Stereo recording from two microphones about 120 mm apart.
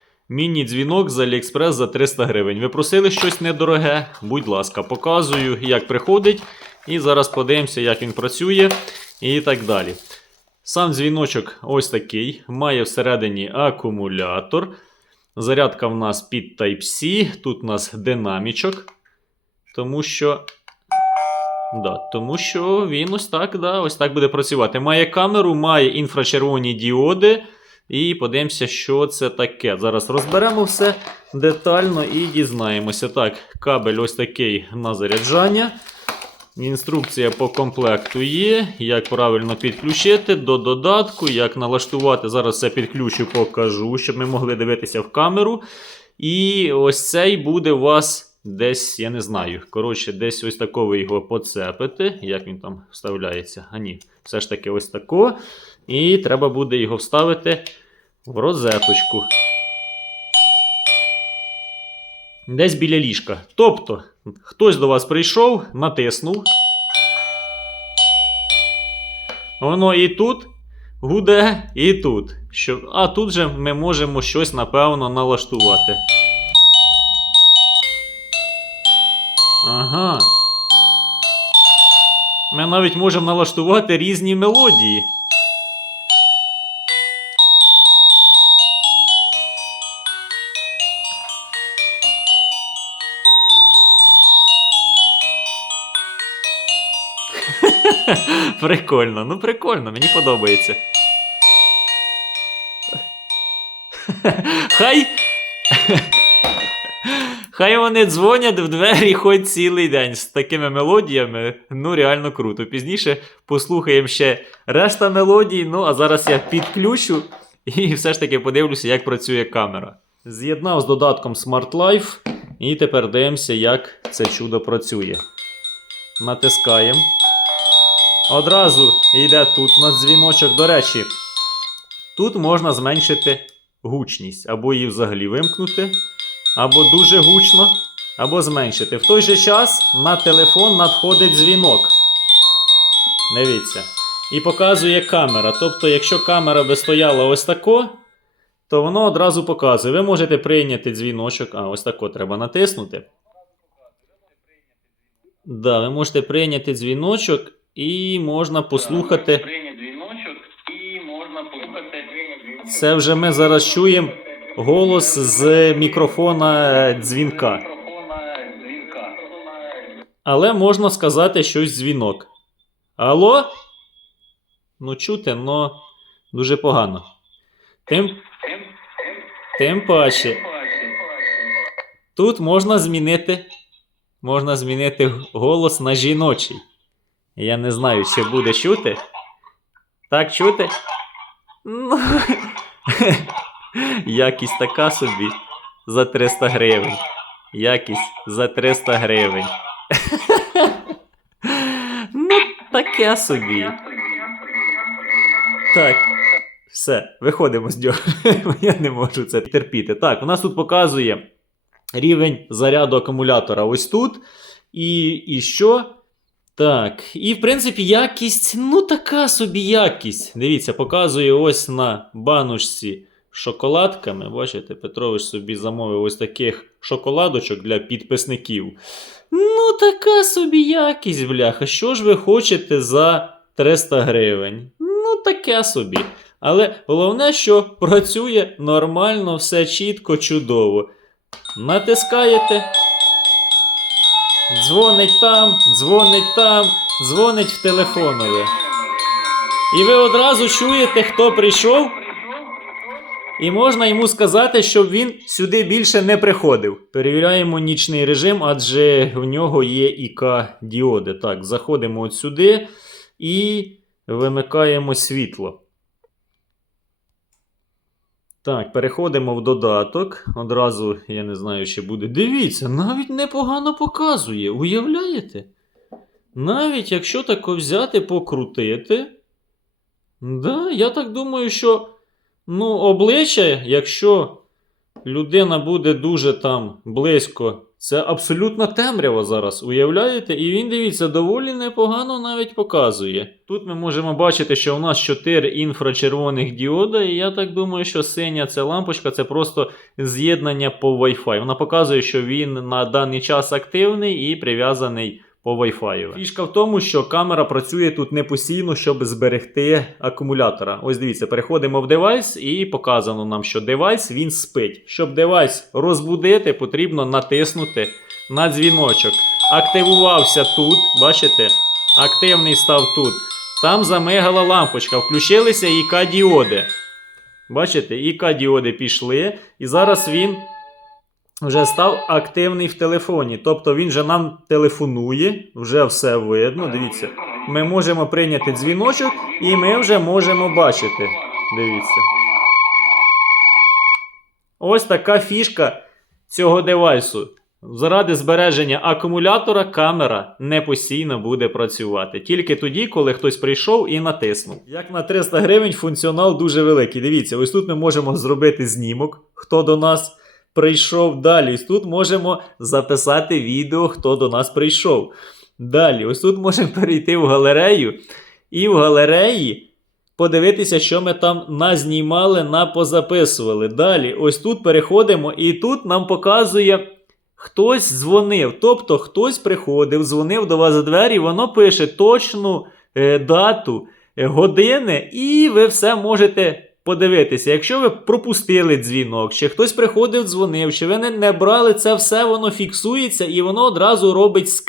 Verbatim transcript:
Міні-дзвінок з Аліекспрес за триста гривень. Ви просили щось недороге? Будь ласка, показую, як приходить. І зараз подивимося, як він працює і так далі. Сам дзвіночок ось такий. Має всередині акумулятор. Зарядка в нас під Type-C. Тут у нас динамічок. Тому що... Да, тому що він ось так, да, ось так буде працювати. Має камеру, має інфрачервоні діоди. І подивимося, що це таке. Зараз розберемо все детально і дізнаємося. Так, кабель ось такий на заряджання. Інструкція по комплекту є. Як правильно підключити до додатку, як налаштувати. Зараз все підключу, покажу, щоб ми могли дивитися в камеру. І ось цей буде у вас десь, я не знаю, коротше, десь ось такого ви його поцепите. Як він там вставляється? А ні, все ж таки ось тако. І треба буде його вставити в розеточку. Десь біля ліжка. Тобто, хтось до вас прийшов, натиснув. Воно і тут гуде, і тут. Що... А тут же ми можемо щось, напевно, налаштувати. Ага. Ми навіть можемо налаштувати різні мелодії. Прикольно, ну прикольно, мені подобається. Хай... Хай вони дзвонять в двері хоч цілий день з такими мелодіями, ну реально круто. Пізніше послухаємо ще решта мелодій, ну а зараз я підключу і все ж таки подивлюся, як працює камера. З'єднав з додатком Smart Life і тепер дивимося, як це чудо працює. Натискаємо. Одразу йде тут у нас дзвіночок. До речі, тут можна зменшити гучність, або її взагалі вимкнути, або дуже гучно, або зменшити. В той же час на телефон надходить дзвінок. Дивіться. І показує камера. Тобто, якщо камера би стояла ось тако, то воно одразу показує. Ви можете прийняти дзвіночок. А, ось тако треба натиснути. Да, ви можете прийняти дзвіночок. І можна послухати. Це вже ми зараз чуємо голос з мікрофона дзвінка. Але можна сказати щось дзвінок. Алло? Ну чути, но дуже погано. Тим, тим паче. Тут можна змінити, можна змінити голос на жіночий. Я не знаю, чи буде чути. Так, чути? Ну, якість така собі за триста гривень. Якість за триста гривень. Ну, таке собі. Так, все, виходимо з нього. Я не можу це терпіти. Так, у нас тут показує рівень заряду акумулятора ось тут. І, і що? Так, і в принципі якість, ну така собі якість. Дивіться, показую ось на баночці шоколадками. Бачите, Петрович собі замовив ось таких шоколадочок для підписників. Ну така собі якість, бляха. Що ж ви хочете за триста гривень? Ну таке собі. Але головне, що працює нормально, все чітко, чудово. Натискаєте, дзвонить там, дзвонить там, дзвонить в телефонові. І ви одразу чуєте, хто прийшов, і можна йому сказати, щоб він сюди більше не приходив. Перевіряємо нічний режим, адже в нього є І К-діоди. Так, заходимо от сюди і вимикаємо світло. Так, переходимо в додаток. Одразу, я не знаю, чи буде. Дивіться, навіть непогано показує. Уявляєте? Навіть якщо так взяти, покрутити. Да, я так думаю, що ну, обличчя, якщо людина буде дуже там близько, це абсолютно темрява зараз, уявляєте? І він, дивіться, доволі непогано навіть показує. Тут ми можемо бачити, що у нас чотири інфрачервоних діода, і я так думаю, що синя ця лампочка, це просто з'єднання по Wi-Fi. Вона показує, що він на даний час активний і прив'язаний по Wi-Fi. Фішка в тому, що камера працює тут не постійно, щоб зберегти акумулятора. Ось дивіться, переходимо в девайс і показано нам, що девайс, він спить. Щоб девайс розбудити, потрібно натиснути на дзвіночок. Активувався тут, бачите? Активний став тут. Там замигала лампочка, включилися І К-діоди. Бачите, І К-діоди пішли, і зараз він вже став активний в телефоні. Тобто він вже нам телефонує, вже все видно. Дивіться, ми можемо прийняти дзвіночок і ми вже можемо бачити. Дивіться. Ось така фішка цього девайсу. Заради збереження акумулятора камера не постійно буде працювати. Тільки тоді, коли хтось прийшов і натиснув. Як на триста гривень функціонал дуже великий. Дивіться, ось тут ми можемо зробити знімок, хто до нас прийшов. Далі, ось тут можемо записати відео, хто до нас прийшов. Далі, ось тут можемо перейти в галерею і в галереї подивитися, що ми там назнімали, напозаписували. Далі, ось тут переходимо і тут нам показує, хтось дзвонив. Тобто, хтось приходив, дзвонив до вас за двері, воно пише точну е, дату, е, години, і ви все можете подивитися. Якщо ви пропустили дзвінок, чи хтось приходив, дзвонив, чи ви не, не брали, це все воно фіксується і воно одразу робить скрін.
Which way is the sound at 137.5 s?
35° left (ahead or behind).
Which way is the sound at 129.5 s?
35° left (ahead or behind).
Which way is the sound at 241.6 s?
50° left (ahead or behind).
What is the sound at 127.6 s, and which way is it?
Music, 35° left (ahead or behind).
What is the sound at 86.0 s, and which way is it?
Music, 35° left (ahead or behind).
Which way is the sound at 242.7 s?
35° left (ahead or behind).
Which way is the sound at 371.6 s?
45° left (ahead or behind).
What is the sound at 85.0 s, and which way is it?
Doorbell, 25° left (ahead or behind).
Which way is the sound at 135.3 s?
30° left (ahead or behind).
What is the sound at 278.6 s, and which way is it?
Speech, 50° left (ahead or behind).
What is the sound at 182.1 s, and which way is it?
Speech, 55° left (ahead or behind).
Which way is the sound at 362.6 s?
25° left (ahead or behind).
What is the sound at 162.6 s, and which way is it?
Speech, 35° left (ahead or behind).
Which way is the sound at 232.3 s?
60° left (ahead or behind).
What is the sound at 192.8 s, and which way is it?
Cough, 20° left (ahead or behind).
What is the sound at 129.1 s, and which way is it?
Speech, 25° left (ahead or behind).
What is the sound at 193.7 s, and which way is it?
Speech, 15° left (ahead or behind).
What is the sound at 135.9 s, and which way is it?
Music, 35° left (ahead or behind).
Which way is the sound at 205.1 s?
25° left (ahead or behind).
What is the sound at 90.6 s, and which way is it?
Music, 90° left.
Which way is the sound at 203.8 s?
5° left (ahead or behind).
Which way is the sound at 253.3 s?
45° left (ahead or behind).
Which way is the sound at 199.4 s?
25° left (ahead or behind).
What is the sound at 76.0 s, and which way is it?
Doorbell, 45° left (ahead or behind).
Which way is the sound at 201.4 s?
20° left (ahead or behind).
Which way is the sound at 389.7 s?
40° left (ahead or behind).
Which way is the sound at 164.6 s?
45° left (ahead or behind).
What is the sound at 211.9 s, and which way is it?
Speech, 30° left (ahead or behind).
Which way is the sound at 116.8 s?
30° left (ahead or behind).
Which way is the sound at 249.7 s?
45° left (ahead or behind).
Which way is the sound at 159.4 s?
5° right (ahead or behind).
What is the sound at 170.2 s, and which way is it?
Speech, 40° left (ahead or behind).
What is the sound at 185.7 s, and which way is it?
Speech, 55° left (ahead or behind).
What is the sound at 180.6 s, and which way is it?
Frog, 20° left (ahead or behind).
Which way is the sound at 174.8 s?
50° left (ahead or behind).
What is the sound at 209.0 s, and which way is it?
Speech, 30° left (ahead or behind).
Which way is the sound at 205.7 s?
35° left (ahead or behind).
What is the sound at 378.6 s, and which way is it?
Speech, 40° left (ahead or behind).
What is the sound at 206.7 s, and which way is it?
Speech, 40° left (ahead or behind).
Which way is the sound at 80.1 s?
35° left (ahead or behind).